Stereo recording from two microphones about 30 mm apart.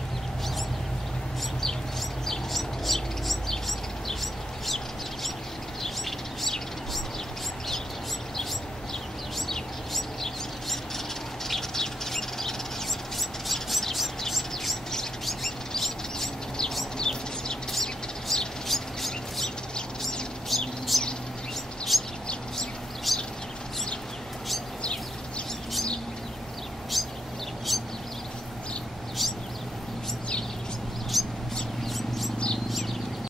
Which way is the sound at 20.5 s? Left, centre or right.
Centre.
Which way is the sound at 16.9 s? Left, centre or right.
Left.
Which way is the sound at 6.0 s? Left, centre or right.
Centre.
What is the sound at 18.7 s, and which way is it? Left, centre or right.
Mouse, centre.